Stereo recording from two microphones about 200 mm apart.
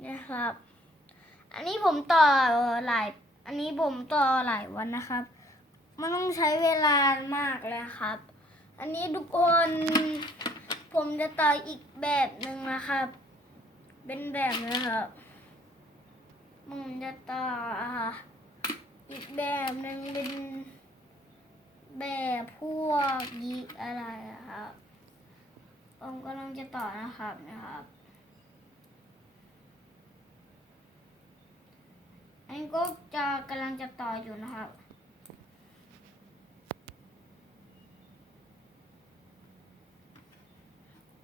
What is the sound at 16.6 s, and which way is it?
A woman's voice, 5° left (ahead or behind).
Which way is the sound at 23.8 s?
Centre (ahead or behind).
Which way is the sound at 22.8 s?
25° left (ahead or behind).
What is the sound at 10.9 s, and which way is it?
A woman's voice, 10° left (ahead or behind).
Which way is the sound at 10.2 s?
20° left (ahead or behind).